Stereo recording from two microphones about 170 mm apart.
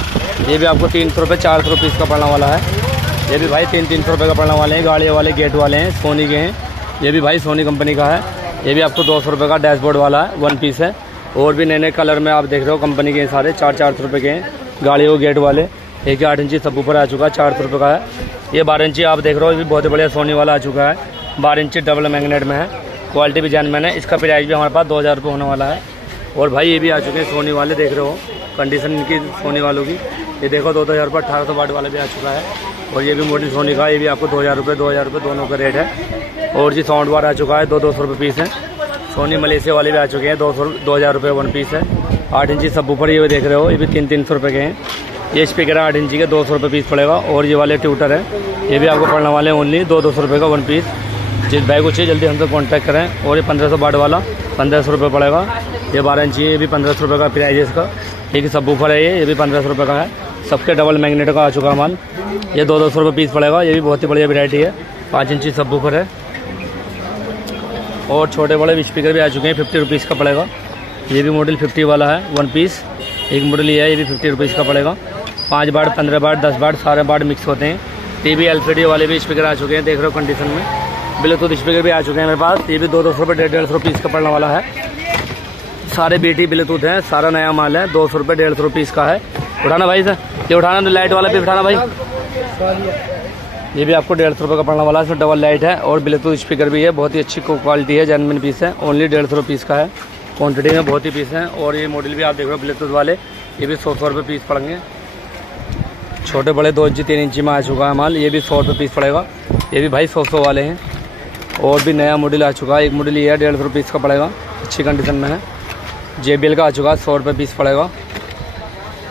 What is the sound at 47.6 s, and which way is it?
Speech, 10° left (ahead or behind).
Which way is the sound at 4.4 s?
20° left (ahead or behind).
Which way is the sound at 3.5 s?
15° left (ahead or behind).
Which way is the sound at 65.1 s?
10° left (ahead or behind).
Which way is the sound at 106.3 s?
Centre (ahead or behind).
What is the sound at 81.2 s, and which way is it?
Speech, 5° left (ahead or behind).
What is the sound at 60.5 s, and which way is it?
A man's voice, 5° right (ahead or behind).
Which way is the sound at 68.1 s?
Centre (ahead or behind).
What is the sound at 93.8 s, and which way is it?
A man's voice, 10° right (ahead or behind).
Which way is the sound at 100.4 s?
15° right (ahead or behind).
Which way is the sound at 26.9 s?
15° left (ahead or behind).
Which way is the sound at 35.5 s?
5° left (ahead or behind).